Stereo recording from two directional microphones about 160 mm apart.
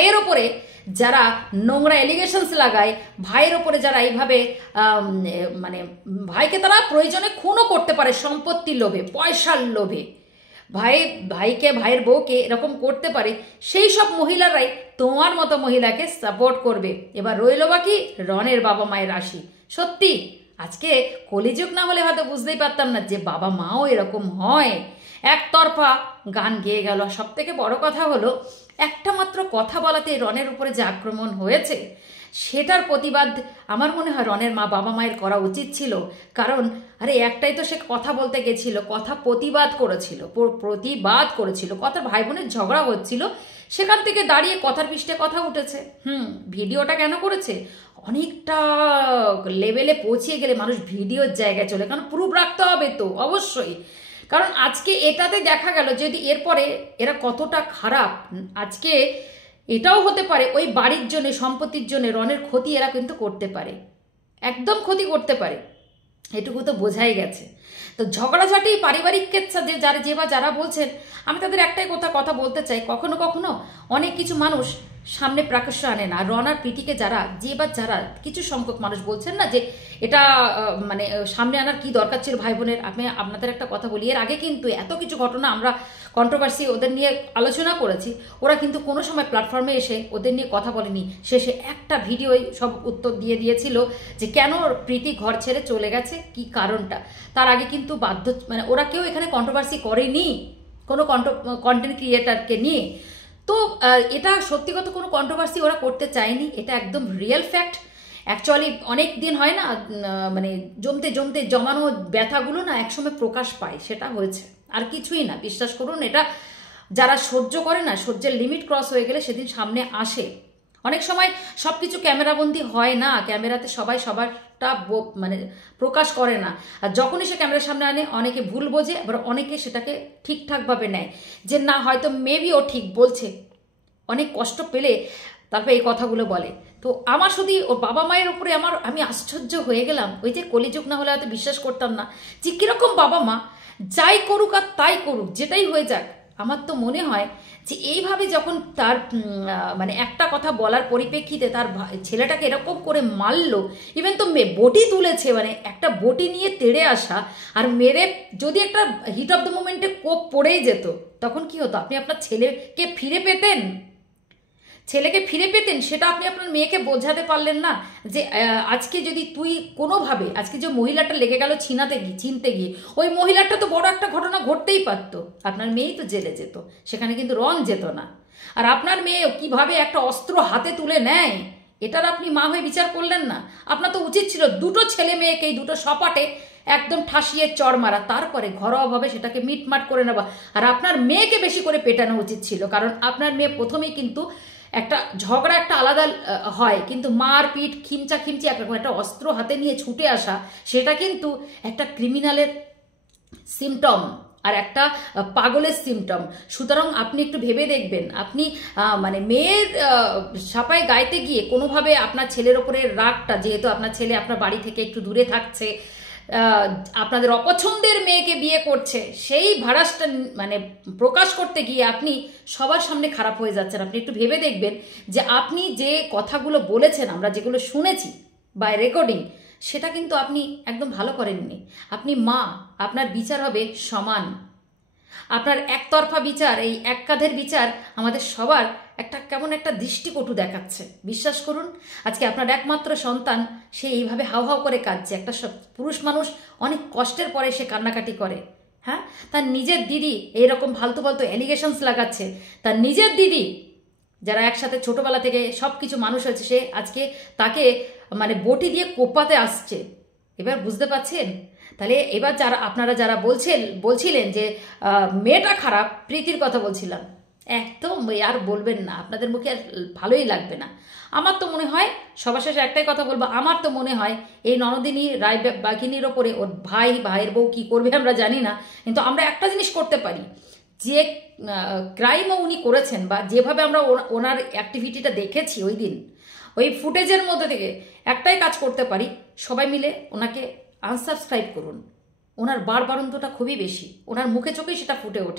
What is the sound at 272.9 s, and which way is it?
A woman's voice, 15° right (ahead or behind).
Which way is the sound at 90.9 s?
15° right (ahead or behind).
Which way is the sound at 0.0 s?
15° right (ahead or behind).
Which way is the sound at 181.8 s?
15° right (ahead or behind).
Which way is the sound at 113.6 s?
15° right (ahead or behind).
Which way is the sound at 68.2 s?
15° right (ahead or behind).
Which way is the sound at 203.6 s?
20° right (ahead or behind).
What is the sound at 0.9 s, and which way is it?
A woman's voice, 15° right (ahead or behind).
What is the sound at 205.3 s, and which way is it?
A woman's voice, 15° right (ahead or behind).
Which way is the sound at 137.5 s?
15° right (ahead or behind).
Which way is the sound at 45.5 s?
20° right (ahead or behind).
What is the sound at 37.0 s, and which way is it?
A woman's voice, 15° right (ahead or behind).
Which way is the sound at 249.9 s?
20° right (ahead or behind).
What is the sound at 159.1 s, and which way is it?
A woman's voice, 20° right (ahead or behind).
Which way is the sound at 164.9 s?
15° right (ahead or behind).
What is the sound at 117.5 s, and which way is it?
A woman's voice, 20° right (ahead or behind).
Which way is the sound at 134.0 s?
15° right (ahead or behind).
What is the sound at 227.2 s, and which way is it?
A woman's voice, 20° right (ahead or behind).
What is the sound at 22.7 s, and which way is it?
A woman's voice, 15° right (ahead or behind).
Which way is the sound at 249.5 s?
15° right (ahead or behind).